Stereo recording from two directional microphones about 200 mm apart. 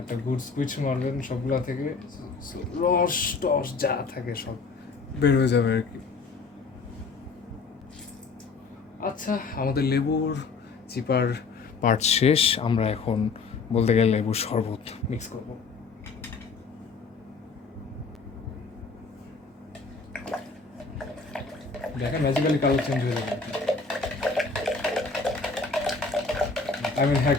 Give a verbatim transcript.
একটা good switch মারবেন সবগুলা থেকে, রস টস যা থাকে সব বের হয়ে যাবে আর কি। আচ্ছা, আমাদের লেবুর চিপার পার্ট শেষ, আমরা এখন বলতে গেলে লেবুর শরবত মিক্স করব। দেখেন ম্যাজিক্যালি কালার চেঞ্জ হয়ে যাবে। I mean, হ্যাঁ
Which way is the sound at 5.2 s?
60° left (ahead or behind).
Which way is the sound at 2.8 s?
45° left (ahead or behind).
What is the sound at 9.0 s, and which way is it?
Speech, 45° left (ahead or behind).